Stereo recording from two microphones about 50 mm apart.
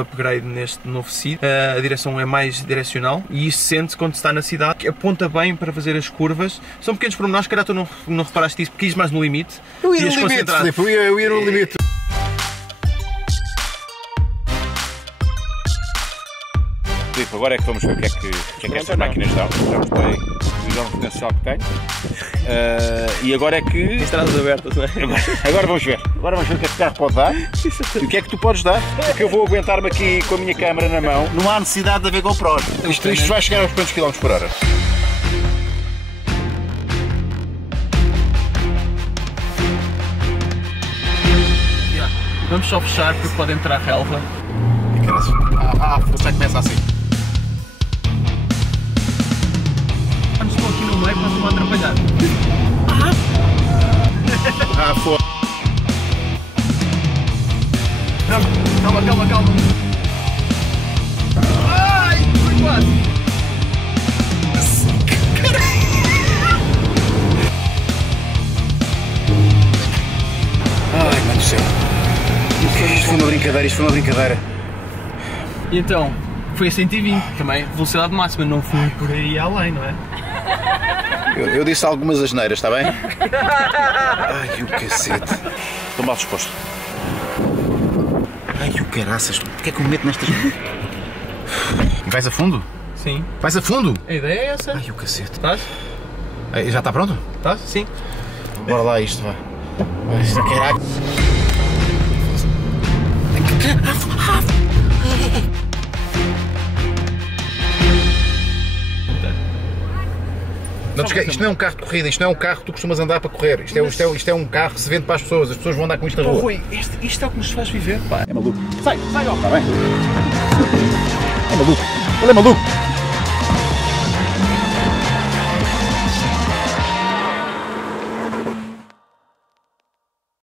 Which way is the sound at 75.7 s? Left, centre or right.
Left.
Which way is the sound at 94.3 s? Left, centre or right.
Right.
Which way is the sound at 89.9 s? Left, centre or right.
Centre.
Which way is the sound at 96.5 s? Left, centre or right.
Centre.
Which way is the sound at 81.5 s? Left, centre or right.
Centre.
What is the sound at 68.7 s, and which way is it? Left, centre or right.
Music, centre.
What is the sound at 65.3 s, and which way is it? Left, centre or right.
Honk, centre.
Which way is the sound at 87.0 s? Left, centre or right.
Centre.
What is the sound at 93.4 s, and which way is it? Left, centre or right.
Speech, centre.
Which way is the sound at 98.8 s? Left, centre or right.
Centre.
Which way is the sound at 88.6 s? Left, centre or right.
Centre.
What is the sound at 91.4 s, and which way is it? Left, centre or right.
Mechanisms, centre.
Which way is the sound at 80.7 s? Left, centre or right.
Right.